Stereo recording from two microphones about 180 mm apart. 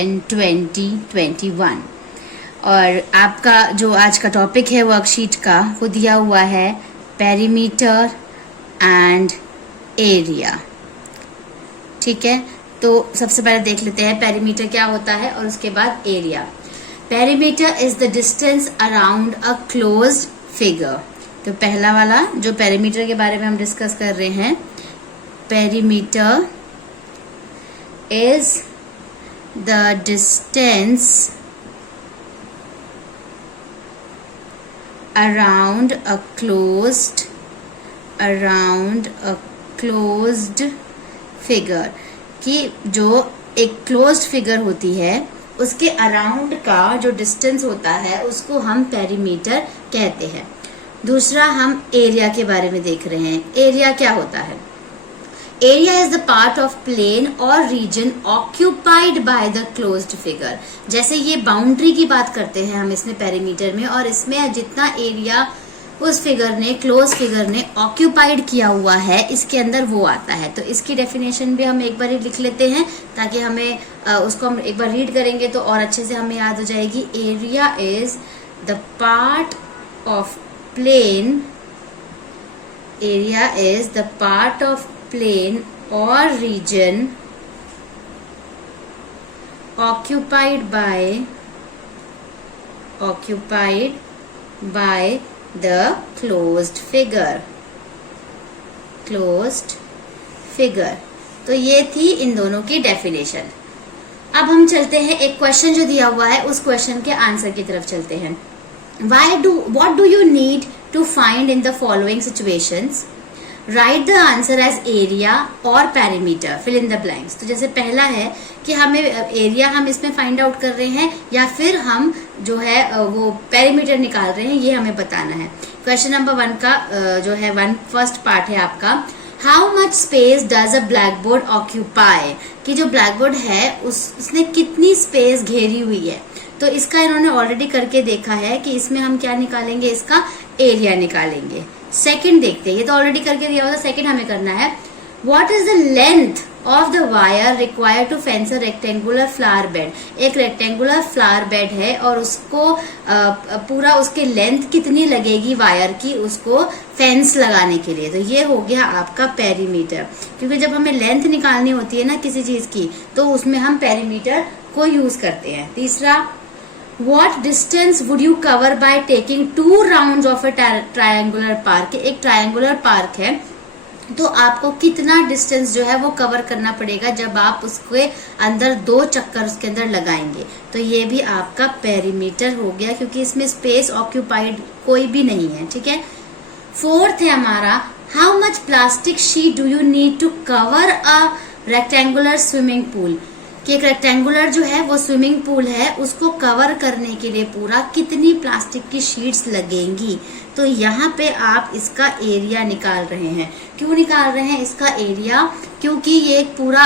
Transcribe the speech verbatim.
Twenty twenty one. और आपका जो आज का टॉपिक है वर्कशीट का वो दिया हुआ है पेरीमीटर एंड एरिया। ठीक है, तो सबसे पहले देख लेते हैं पेरीमीटर क्या होता है और उसके बाद area. Perimeter is the distance around a closed figure. तो पहला वाला जो पेरीमीटर के बारे में हम डिस्कस कर रहे हैं, perimeter is the distance around a closed around a closed figure, कि जो एक closed figure होती है उसके अराउंड का जो डिस्टेंस होता है उसको हम पेरीमीटर कहते हैं। दूसरा हम एरिया के बारे में देख रहे हैं। एरिया क्या होता है? Area is the part of plane और reason occupied by the closed figure. जैसे ये बाउंड्री की बात करते हैं हम इसमें पेरीमीटर में, और इसमें जितना एरिया उस फिगर ने क्लोज फिगर ने ऑक्यूपाइड किया हुआ है इसके अंदर वो आता है। तो इसकी डेफिनेशन भी हम एक बार ही लिख लेते हैं ताकि हमें आ, उसको हम एक बार रीड करेंगे तो और अच्छे से हमें याद हो जाएगी। Area is the part of plain area is the part of plane or region occupied by occupied by the closed figure closed figure। तो ये थी इन दोनों की डेफिनेशन। अब हम चलते हैं एक क्वेश्चन जो दिया हुआ है उस क्वेश्चन के आंसर की तरफ चलते हैं। Why do what do you need to find in the following situations? Write the answer as area और perimeter, fill in the blanks। तो जैसे पहला है कि हमें एरिया हम इसमें फाइंड आउट कर रहे हैं या फिर हम जो है वो पेरीमीटर निकाल रहे हैं, ये हमें बताना है। क्वेश्चन नंबर वन का जो है वन फर्स्ट पार्ट है आपका, how much space does a black board occupy, कि जो ब्लैक बोर्ड है उस उसने कितनी स्पेस घेरी हुई है। तो इसका इन्होंने ऑलरेडी करके देखा है कि इसमें हम क्या निकालेंगे, इसका एरिया निकालेंगे। सेकंड देखते हैं, ये तो ऑलरेडी करके दिया हुआ था, सेकंड हमें करना है what is the length of the wire required to fence a rectangular flower bed. एक रेक्टेंगुलर फ्लावर बेड है और उसको आ, पूरा उसकी लेंथ कितनी लगेगी वायर की उसको फेंस लगाने के लिए। तो ये हो गया आपका पेरीमीटर, क्योंकि जब हमें लेंथ निकालनी होती है ना किसी चीज की तो उसमें हम पेरीमीटर को यूज करते हैं। तीसरा, What distance would you cover by taking two rounds of a triangular park? एक ट्रायंगुलर पार्क है तो आपको कितना डिस्टेंस जो है वो कवर करना पड़ेगा जब आप उसके अंदर दो चक्कर उसके अंदर लगाएंगे। तो ये भी आपका पेरीमीटर हो गया क्योंकि इसमें स्पेस ऑक्यूपाइड कोई भी नहीं है। ठीक है, फोर्थ है हमारा, how much plastic sheet do you need to cover a rectangular swimming pool, कि एक रेक्टेंगुलर जो है वो स्विमिंग पूल है उसको कवर करने के लिए पूरा कितनी प्लास्टिक की शीट्स लगेंगी। तो यहाँ पे आप इसका एरिया निकाल रहे हैं। क्यों निकाल रहे हैं इसका एरिया? क्योंकि ये एक पूरा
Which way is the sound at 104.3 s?
60° right (ahead or behind).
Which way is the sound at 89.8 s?
70° right (ahead or behind).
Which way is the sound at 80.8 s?
65° right (ahead or behind).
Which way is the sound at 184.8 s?
70° right (ahead or behind).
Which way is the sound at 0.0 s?
55° right (ahead or behind).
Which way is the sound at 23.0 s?
50° right (ahead or behind).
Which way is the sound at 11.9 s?
55° right (ahead or behind).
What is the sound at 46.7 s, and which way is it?
A woman's voice, 70° right (ahead or behind).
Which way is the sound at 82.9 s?
65° right (ahead or behind).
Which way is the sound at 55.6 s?
60° right (ahead or behind).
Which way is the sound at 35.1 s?
55° right (ahead or behind).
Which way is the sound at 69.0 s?
65° right (ahead or behind).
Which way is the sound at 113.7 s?
65° right (ahead or behind).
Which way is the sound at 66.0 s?
65° right (ahead or behind).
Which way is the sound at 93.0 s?
65° right (ahead or behind).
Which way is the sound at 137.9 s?
70° right (ahead or behind).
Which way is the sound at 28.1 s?
50° right (ahead or behind).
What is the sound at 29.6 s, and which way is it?
A woman's voice, 60° right (ahead or behind).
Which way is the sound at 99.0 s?
65° right (ahead or behind).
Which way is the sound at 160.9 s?
70° right (ahead or behind).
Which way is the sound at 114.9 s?
65° right (ahead or behind).